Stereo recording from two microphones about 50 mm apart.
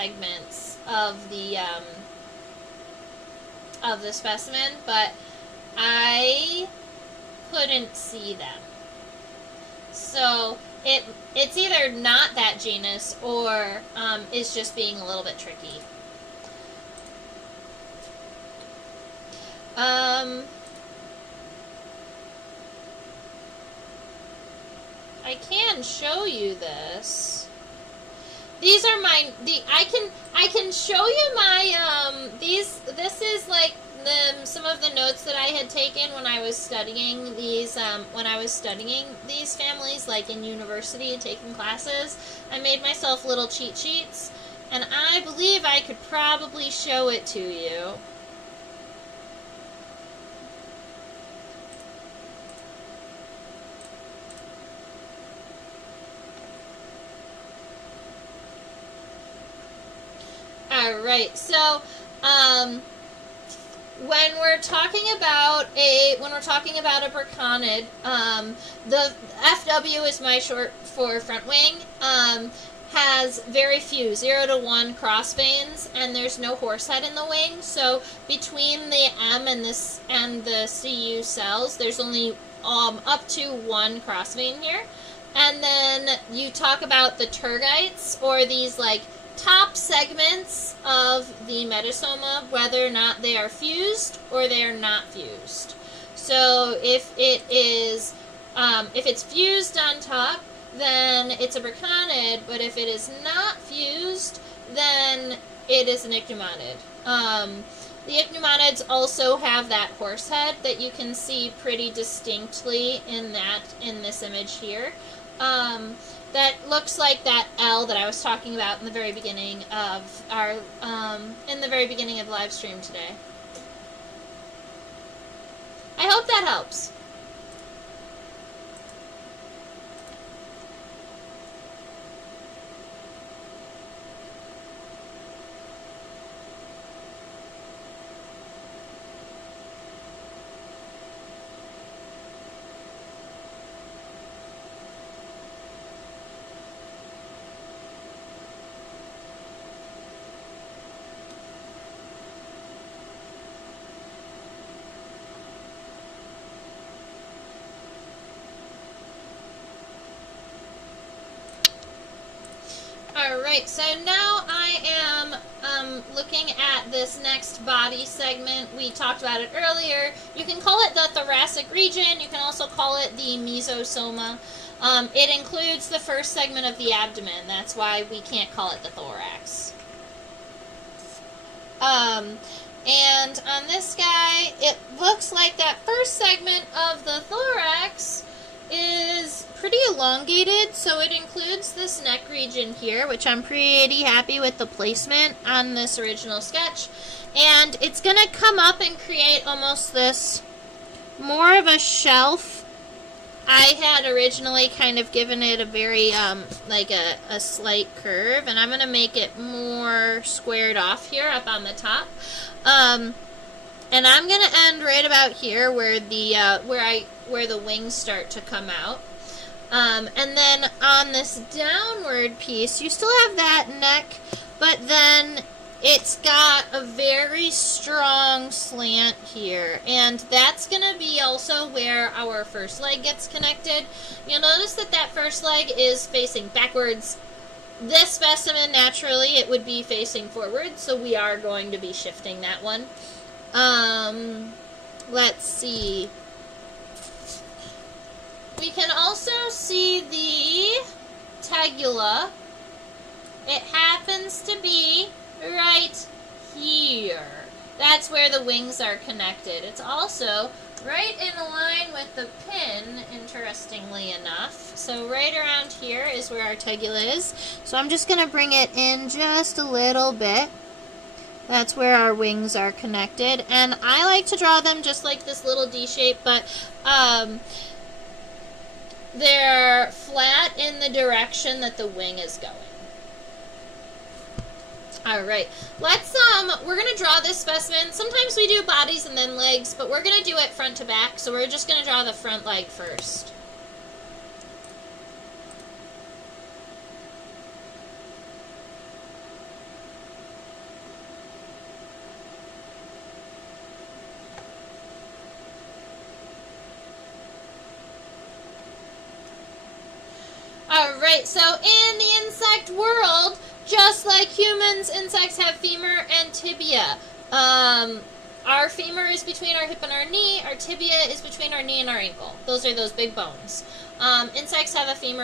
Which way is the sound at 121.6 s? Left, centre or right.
Centre.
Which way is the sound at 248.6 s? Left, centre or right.
Centre.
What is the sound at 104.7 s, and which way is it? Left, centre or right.
Speech, centre.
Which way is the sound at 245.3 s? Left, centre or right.
Centre.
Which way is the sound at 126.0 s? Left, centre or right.
Centre.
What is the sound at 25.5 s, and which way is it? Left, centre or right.
A woman's voice, centre.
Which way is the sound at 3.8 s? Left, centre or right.
Centre.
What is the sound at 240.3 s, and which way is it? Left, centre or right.
A woman's voice, right.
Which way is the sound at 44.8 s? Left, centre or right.
Centre.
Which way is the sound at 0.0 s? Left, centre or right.
Centre.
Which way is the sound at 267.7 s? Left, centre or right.
Right.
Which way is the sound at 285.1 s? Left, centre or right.
Centre.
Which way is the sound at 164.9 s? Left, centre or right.
Centre.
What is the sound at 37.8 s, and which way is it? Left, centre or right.
A woman's voice, centre.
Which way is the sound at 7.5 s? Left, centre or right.
Centre.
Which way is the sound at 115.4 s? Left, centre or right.
Centre.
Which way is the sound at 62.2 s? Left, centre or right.
Centre.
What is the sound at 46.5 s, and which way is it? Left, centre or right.
Speech, centre.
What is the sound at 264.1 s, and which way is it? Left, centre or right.
A woman's voice, centre.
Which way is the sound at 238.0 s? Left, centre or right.
Centre.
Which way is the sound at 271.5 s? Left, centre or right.
Right.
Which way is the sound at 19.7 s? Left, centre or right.
Centre.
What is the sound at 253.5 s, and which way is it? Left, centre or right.
A woman's voice, centre.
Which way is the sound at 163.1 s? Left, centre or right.
Centre.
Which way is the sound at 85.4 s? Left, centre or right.
Centre.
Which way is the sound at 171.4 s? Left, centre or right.
Centre.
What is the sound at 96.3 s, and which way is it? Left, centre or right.
Speech, centre.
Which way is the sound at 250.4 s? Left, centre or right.
Centre.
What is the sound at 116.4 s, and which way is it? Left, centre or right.
A woman's voice, centre.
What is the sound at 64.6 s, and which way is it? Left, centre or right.
Female singing, centre.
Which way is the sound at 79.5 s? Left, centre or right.
Centre.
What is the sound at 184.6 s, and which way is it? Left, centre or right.
A woman's voice, right.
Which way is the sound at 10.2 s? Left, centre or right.
Centre.